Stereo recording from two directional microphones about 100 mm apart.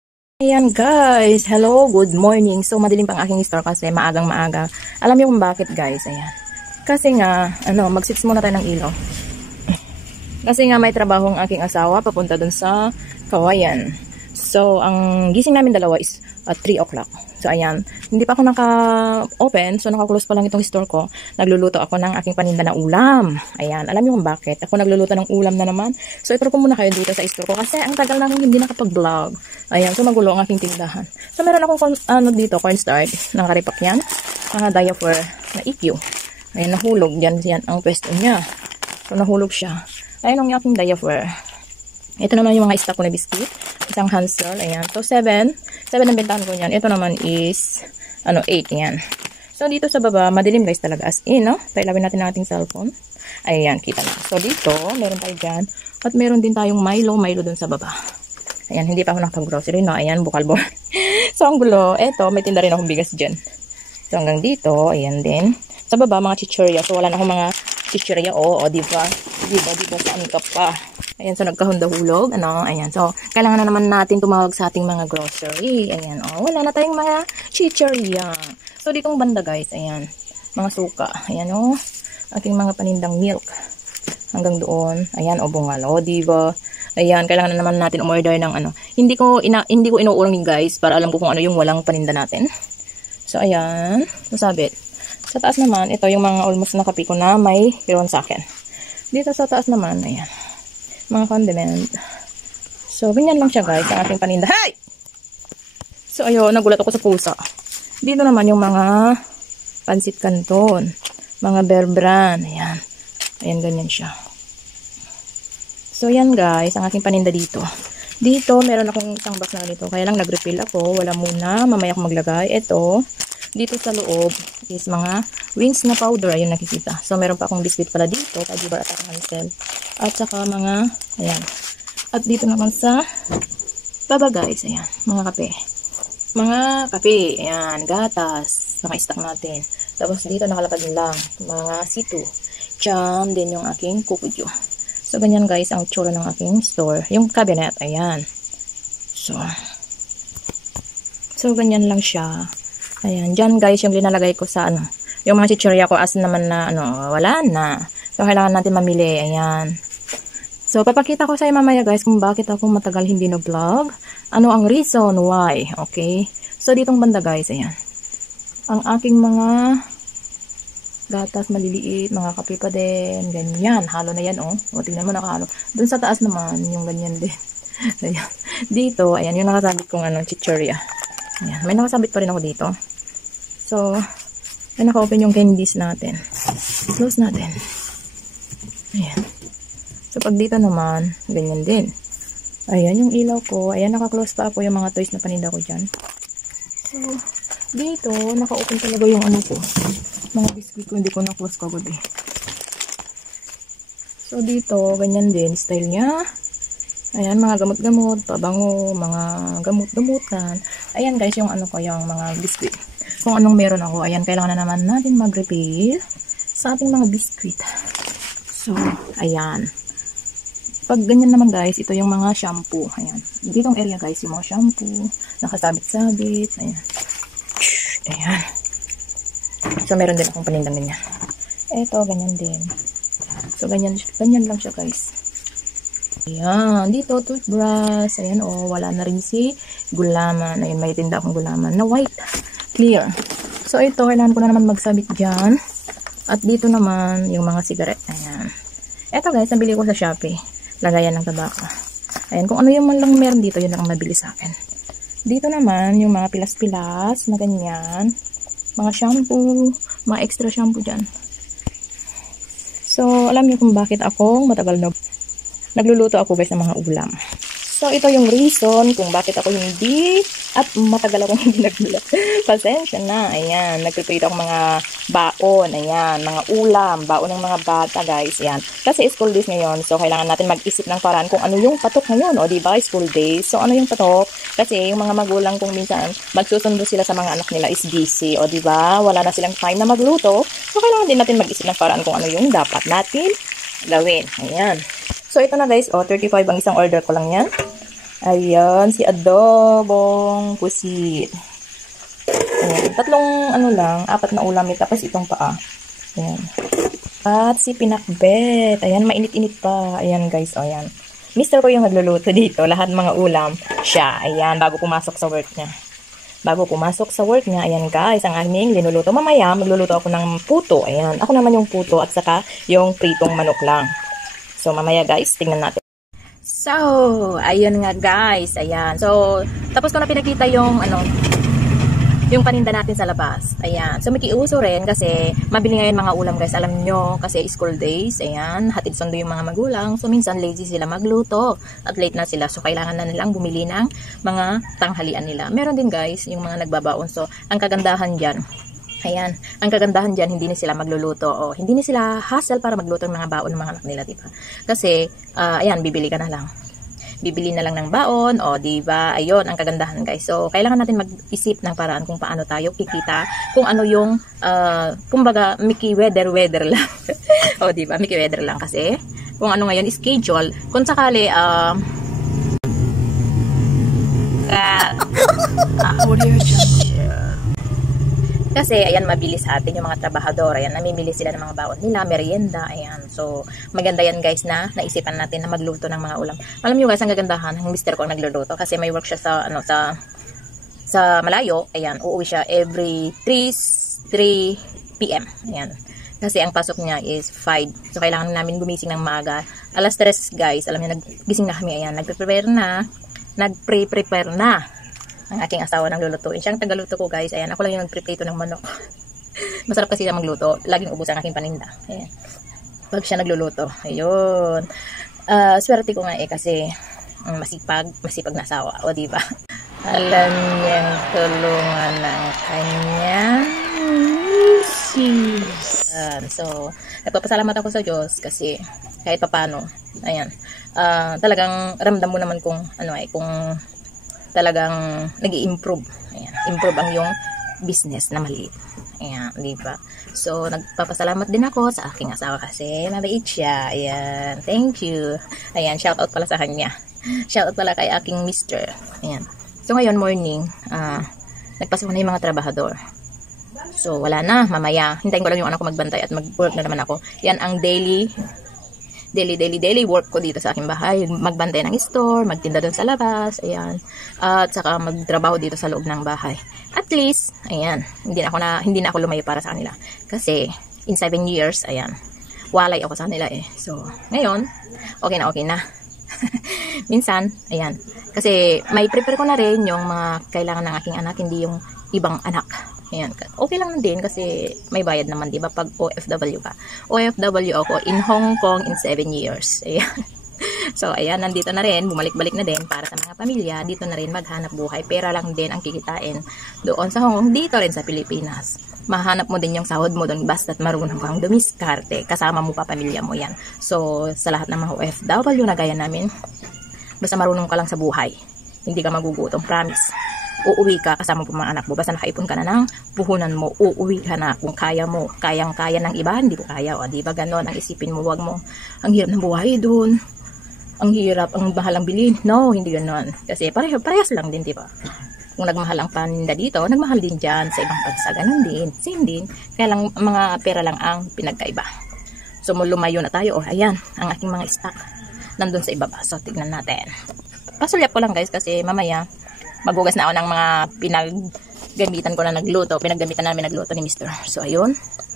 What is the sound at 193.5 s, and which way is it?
Speech, 5° right (ahead or behind).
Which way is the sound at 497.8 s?
15° left (ahead or behind).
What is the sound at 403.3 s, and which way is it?
Speech, 10° left (ahead or behind).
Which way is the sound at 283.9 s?
25° left (ahead or behind).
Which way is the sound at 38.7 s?
25° right (ahead or behind).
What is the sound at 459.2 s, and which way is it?
Speech, 5° left (ahead or behind).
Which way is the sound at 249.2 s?
Centre (ahead or behind).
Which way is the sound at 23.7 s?
15° right (ahead or behind).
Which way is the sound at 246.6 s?
15° right (ahead or behind).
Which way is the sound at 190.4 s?
25° right (ahead or behind).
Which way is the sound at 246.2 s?
35° right (ahead or behind).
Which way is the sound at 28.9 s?
25° right (ahead or behind).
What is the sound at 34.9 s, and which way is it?
Speech, 30° right (ahead or behind).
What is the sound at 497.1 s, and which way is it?
Speech, 20° left (ahead or behind).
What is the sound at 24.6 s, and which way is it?
Speech, 45° right (ahead or behind).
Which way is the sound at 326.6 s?
10° left (ahead or behind).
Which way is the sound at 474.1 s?
10° left (ahead or behind).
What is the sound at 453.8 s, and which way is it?
Speech, 10° left (ahead or behind).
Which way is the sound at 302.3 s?
Centre (ahead or behind).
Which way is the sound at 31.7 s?
5° left (ahead or behind).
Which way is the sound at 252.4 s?
25° right (ahead or behind).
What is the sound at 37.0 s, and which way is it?
Speech, 40° right (ahead or behind).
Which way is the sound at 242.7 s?
50° right (ahead or behind).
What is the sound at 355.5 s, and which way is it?
Speech, 15° left (ahead or behind).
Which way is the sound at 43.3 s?
50° right (ahead or behind).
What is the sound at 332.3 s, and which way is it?
Speech, 10° left (ahead or behind).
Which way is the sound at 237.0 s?
5° left (ahead or behind).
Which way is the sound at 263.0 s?
20° left (ahead or behind).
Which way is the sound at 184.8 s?
10° right (ahead or behind).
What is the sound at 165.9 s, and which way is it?
Speech, 5° left (ahead or behind).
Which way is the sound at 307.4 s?
Centre (ahead or behind).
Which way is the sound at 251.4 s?
30° right (ahead or behind).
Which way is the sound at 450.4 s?
10° left (ahead or behind).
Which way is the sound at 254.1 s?
35° right (ahead or behind).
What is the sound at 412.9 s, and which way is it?
Speech, 5° left (ahead or behind).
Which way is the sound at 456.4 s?
20° left (ahead or behind).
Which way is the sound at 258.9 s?
30° right (ahead or behind).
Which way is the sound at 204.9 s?
10° right (ahead or behind).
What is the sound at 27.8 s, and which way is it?
Speech, 25° right (ahead or behind).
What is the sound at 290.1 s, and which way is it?
Frying, 20° right (ahead or behind).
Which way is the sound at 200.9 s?
5° left (ahead or behind).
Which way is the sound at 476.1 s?
10° left (ahead or behind).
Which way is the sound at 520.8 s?
15° left (ahead or behind).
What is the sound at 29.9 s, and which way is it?
Speech, 50° right (ahead or behind).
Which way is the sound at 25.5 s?
30° right (ahead or behind).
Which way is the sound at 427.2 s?
15° left (ahead or behind).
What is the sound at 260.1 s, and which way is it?
A woman's voice, 20° right (ahead or behind).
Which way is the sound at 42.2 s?
5° right (ahead or behind).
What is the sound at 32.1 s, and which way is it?
Speech, 15° right (ahead or behind).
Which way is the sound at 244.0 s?
5° right (ahead or behind).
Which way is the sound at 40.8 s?
15° left (ahead or behind).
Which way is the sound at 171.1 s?
20° left (ahead or behind).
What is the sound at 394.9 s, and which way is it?
Speech, 10° left (ahead or behind).